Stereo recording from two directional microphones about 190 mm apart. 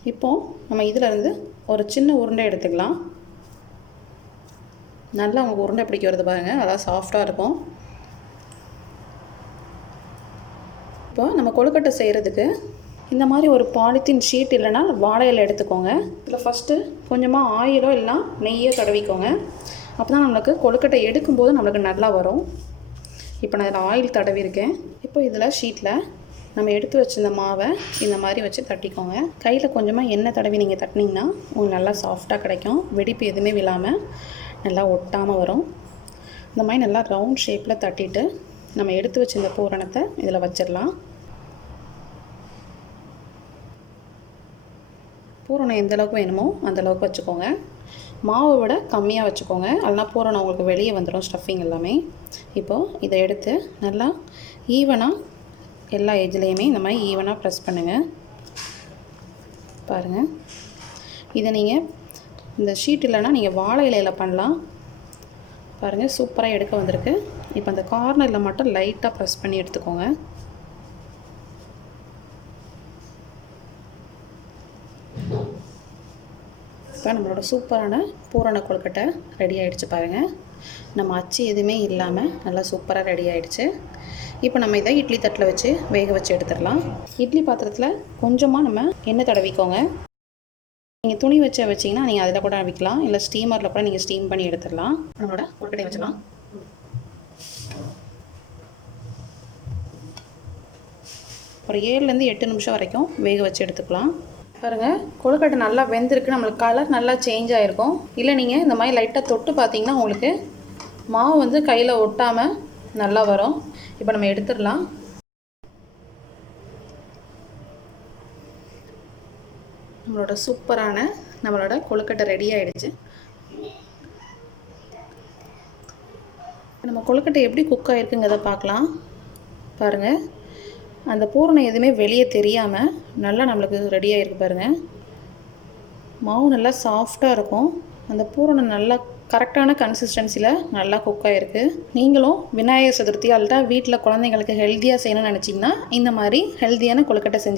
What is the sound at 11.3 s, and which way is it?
A woman's voice, 45° left (ahead or behind).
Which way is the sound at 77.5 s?
35° left (ahead or behind).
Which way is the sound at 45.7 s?
45° left (ahead or behind).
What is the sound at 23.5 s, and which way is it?
A woman's voice, 45° left (ahead or behind).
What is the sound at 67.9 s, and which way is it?
A woman's voice, 45° left (ahead or behind).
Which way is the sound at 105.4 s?
Centre (ahead or behind).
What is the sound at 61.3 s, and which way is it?
A woman's voice, 45° left (ahead or behind).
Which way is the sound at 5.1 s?
45° left (ahead or behind).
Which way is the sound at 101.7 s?
45° left (ahead or behind).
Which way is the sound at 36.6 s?
40° left (ahead or behind).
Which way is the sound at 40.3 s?
40° left (ahead or behind).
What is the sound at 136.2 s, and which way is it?
A woman's voice, 40° left (ahead or behind).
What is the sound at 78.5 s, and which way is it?
A woman's voice, 45° left (ahead or behind).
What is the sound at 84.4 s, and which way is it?
Speech, 45° left (ahead or behind).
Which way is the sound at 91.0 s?
45° left (ahead or behind).